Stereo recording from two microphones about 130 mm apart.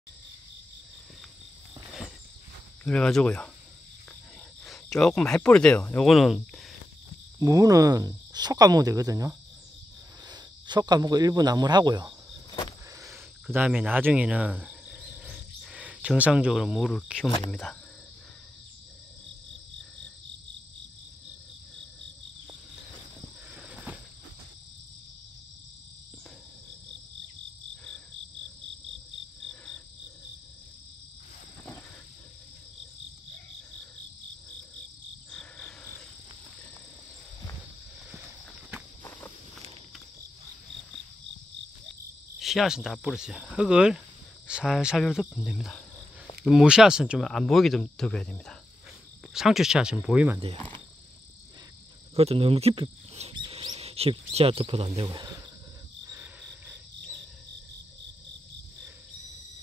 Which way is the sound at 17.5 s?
5° left (ahead or behind).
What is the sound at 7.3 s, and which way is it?
Speech, 25° right (ahead or behind).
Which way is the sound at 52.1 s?
50° right (ahead or behind).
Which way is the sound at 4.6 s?
5° left (ahead or behind).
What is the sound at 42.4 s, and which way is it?
Speech, centre (ahead or behind).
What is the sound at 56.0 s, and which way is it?
Cricket, 20° right (ahead or behind).